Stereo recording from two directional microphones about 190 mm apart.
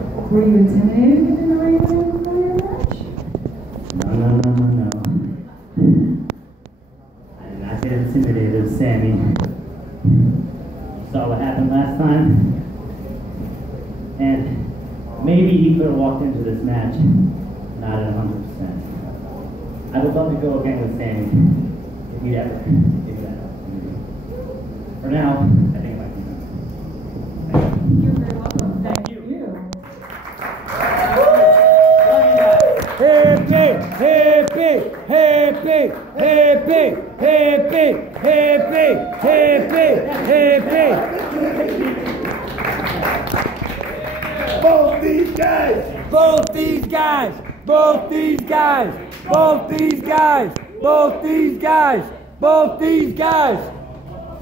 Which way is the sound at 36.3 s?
40° right (ahead or behind).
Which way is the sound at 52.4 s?
25° right (ahead or behind).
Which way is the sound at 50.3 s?
15° right (ahead or behind).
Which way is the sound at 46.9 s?
15° right (ahead or behind).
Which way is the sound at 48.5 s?
20° right (ahead or behind).